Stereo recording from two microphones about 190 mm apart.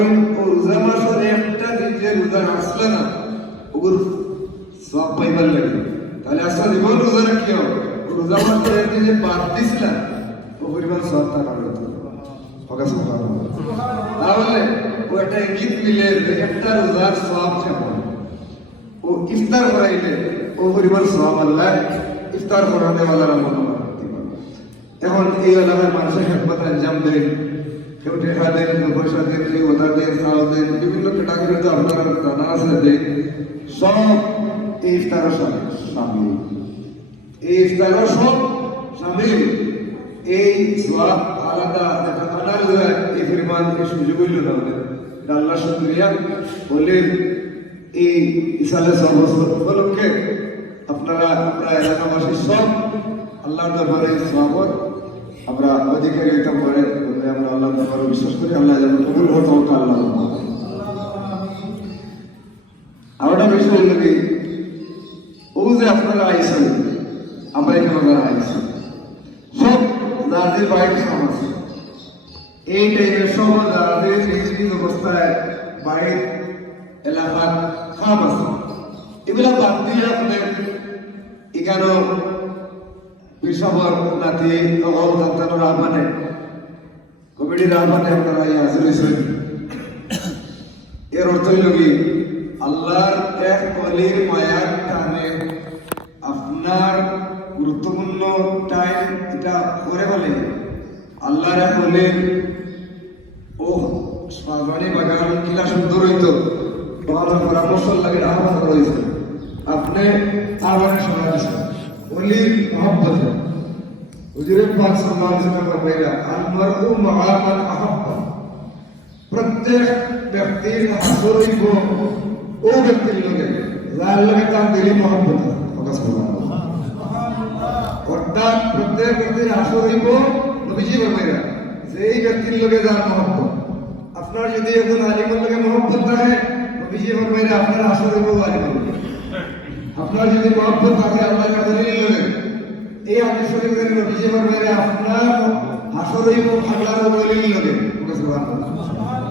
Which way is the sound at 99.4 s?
35° left (ahead or behind).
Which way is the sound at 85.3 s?
35° left (ahead or behind).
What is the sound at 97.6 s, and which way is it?
Mantra, 35° left (ahead or behind).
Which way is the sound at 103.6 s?
35° left (ahead or behind).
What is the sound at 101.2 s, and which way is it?
A man's voice, 35° left (ahead or behind).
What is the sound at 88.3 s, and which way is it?
A man's voice, 35° left (ahead or behind).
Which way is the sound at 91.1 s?
35° left (ahead or behind).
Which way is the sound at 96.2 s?
35° left (ahead or behind).